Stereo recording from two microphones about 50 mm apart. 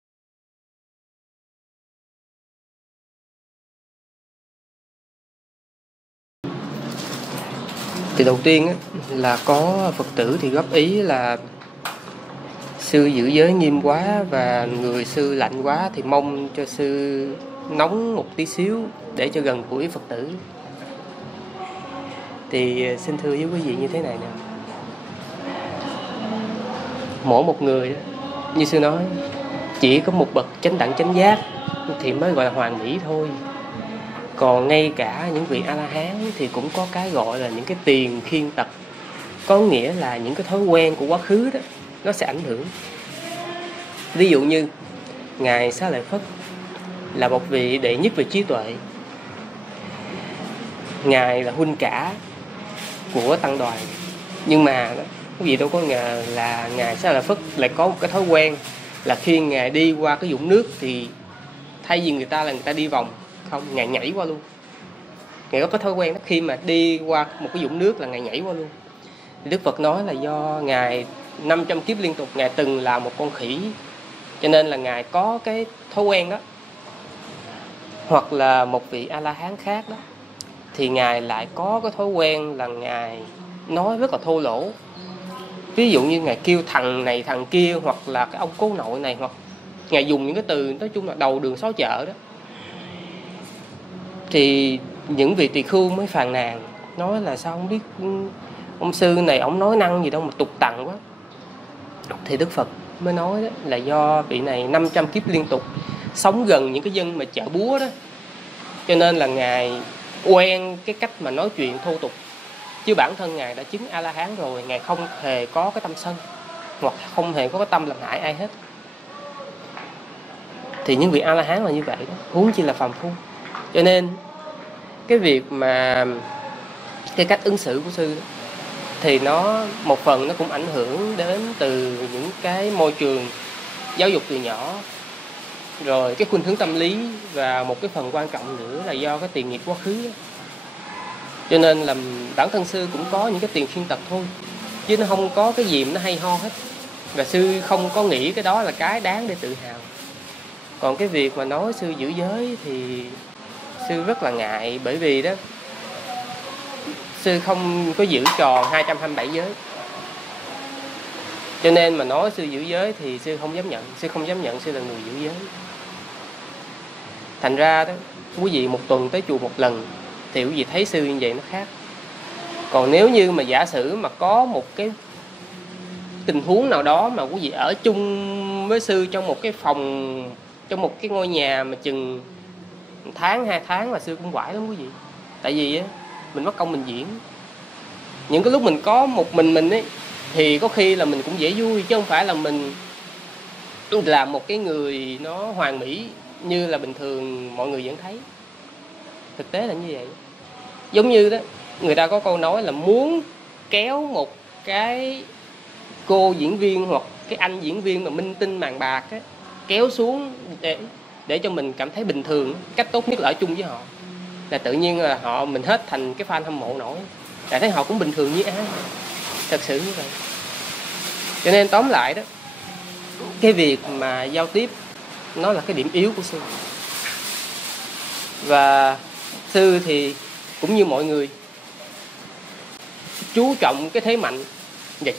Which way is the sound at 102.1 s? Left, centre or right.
Centre.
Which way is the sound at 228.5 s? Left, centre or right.
Centre.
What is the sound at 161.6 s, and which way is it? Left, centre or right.
Speech, centre.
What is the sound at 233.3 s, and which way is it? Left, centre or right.
Speech, centre.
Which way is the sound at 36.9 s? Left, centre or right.
Centre.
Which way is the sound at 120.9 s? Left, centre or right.
Centre.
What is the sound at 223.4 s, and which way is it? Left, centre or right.
Speech, centre.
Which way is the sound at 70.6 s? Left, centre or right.
Centre.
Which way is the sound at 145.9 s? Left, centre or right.
Right.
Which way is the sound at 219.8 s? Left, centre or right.
Right.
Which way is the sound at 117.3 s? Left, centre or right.
Centre.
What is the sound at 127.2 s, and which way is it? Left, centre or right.
A man's voice, centre.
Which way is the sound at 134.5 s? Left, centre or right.
Centre.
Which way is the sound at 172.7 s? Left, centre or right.
Centre.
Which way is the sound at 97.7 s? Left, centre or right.
Centre.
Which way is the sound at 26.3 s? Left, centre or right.
Centre.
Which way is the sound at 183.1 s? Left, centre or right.
Centre.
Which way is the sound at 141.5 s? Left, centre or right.
Centre.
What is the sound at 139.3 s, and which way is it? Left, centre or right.
A man's voice, centre.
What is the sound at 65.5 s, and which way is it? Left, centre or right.
Speech, centre.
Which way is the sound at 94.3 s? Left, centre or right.
Centre.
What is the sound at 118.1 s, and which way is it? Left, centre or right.
A man's voice, centre.